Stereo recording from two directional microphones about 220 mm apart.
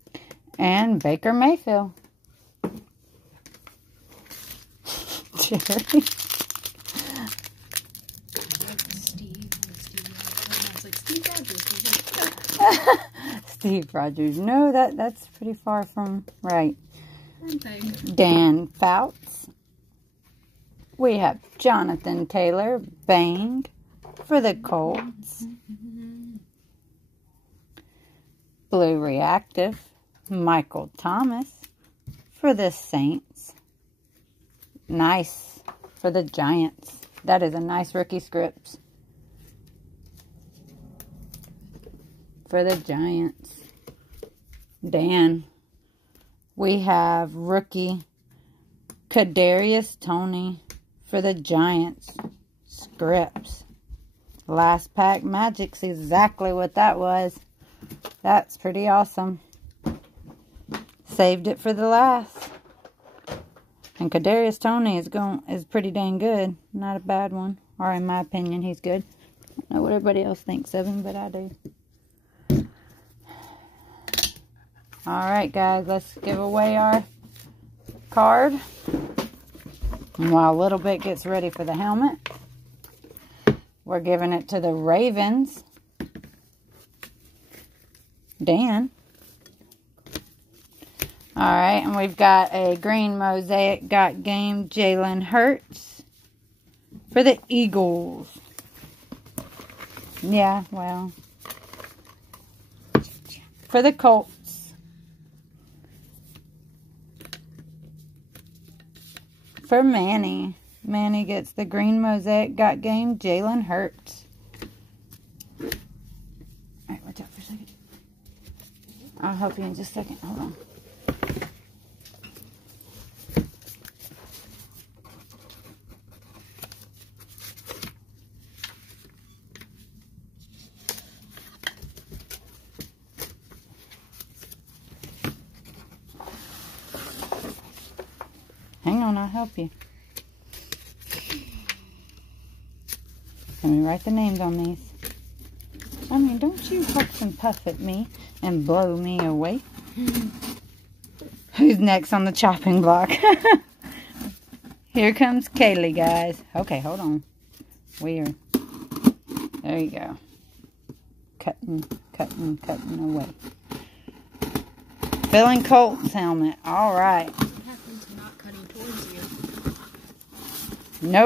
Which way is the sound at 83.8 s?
10° right (ahead or behind).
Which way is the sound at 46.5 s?
15° right (ahead or behind).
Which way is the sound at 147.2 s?
30° left (ahead or behind).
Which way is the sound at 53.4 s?
20° right (ahead or behind).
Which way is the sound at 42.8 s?
40° right (ahead or behind).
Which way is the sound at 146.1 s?
20° left (ahead or behind).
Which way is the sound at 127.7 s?
50° left (ahead or behind).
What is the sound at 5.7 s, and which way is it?
Crumpling, 5° right (ahead or behind).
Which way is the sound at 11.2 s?
Centre (ahead or behind).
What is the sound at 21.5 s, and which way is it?
A woman's voice, 10° right (ahead or behind).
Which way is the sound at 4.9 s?
10° right (ahead or behind).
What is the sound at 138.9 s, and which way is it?
Speech, 30° left (ahead or behind).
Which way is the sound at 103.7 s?
20° right (ahead or behind).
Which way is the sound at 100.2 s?
10° right (ahead or behind).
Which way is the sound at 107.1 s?
50° right (ahead or behind).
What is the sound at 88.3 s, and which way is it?
Speech, 20° right (ahead or behind).